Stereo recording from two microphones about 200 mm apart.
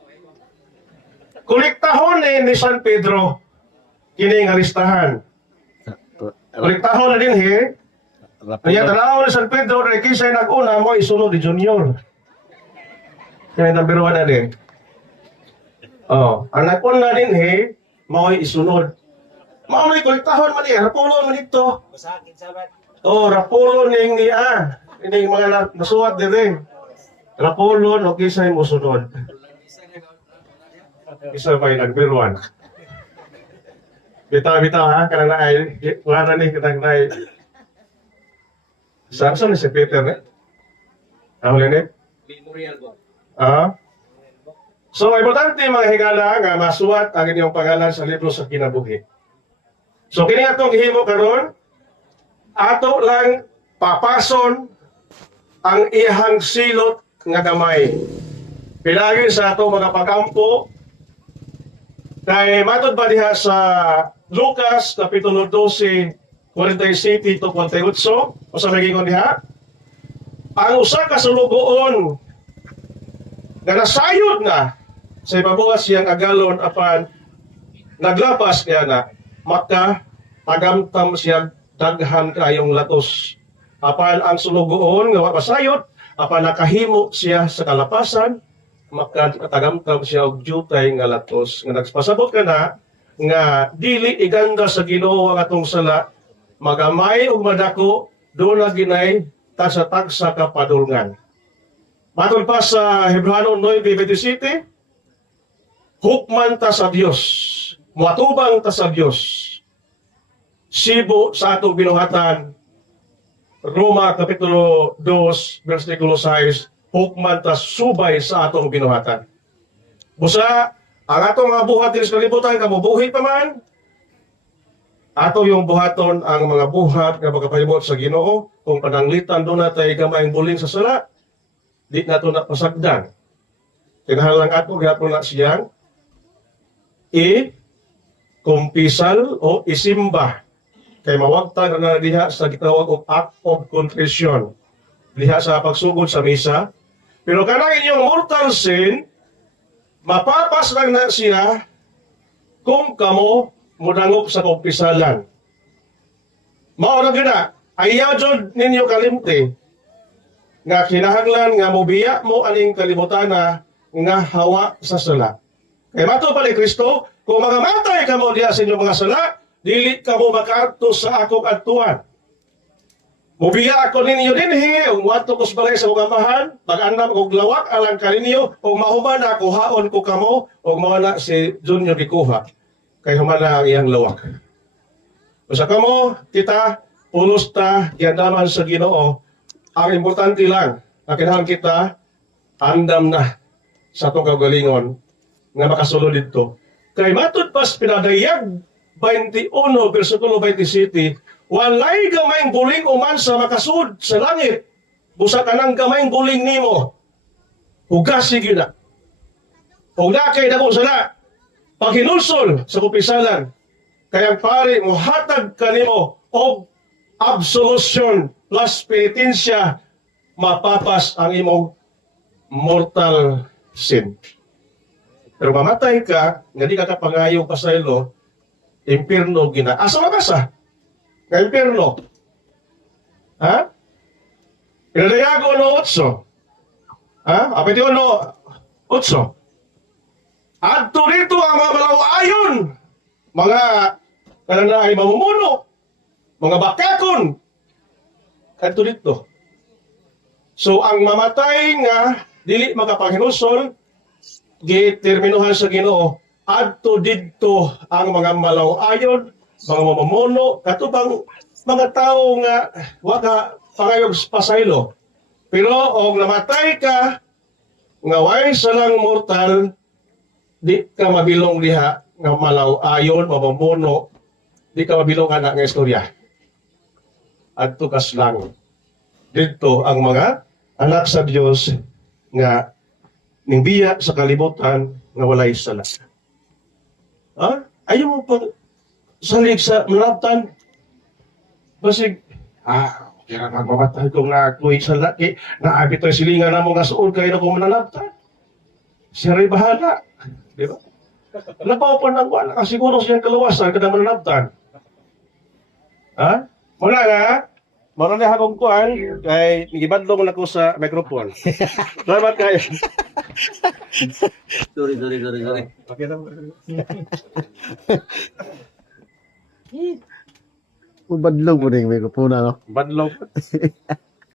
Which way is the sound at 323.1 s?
20° left (ahead or behind).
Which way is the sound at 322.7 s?
5° left (ahead or behind).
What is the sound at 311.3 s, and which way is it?
Speech, 35° left (ahead or behind).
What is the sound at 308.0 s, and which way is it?
Speech, 20° left (ahead or behind).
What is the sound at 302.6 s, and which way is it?
Speech, 50° right (ahead or behind).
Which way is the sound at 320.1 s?
15° left (ahead or behind).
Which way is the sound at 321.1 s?
15° left (ahead or behind).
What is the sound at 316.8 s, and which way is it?
Speech, 35° left (ahead or behind).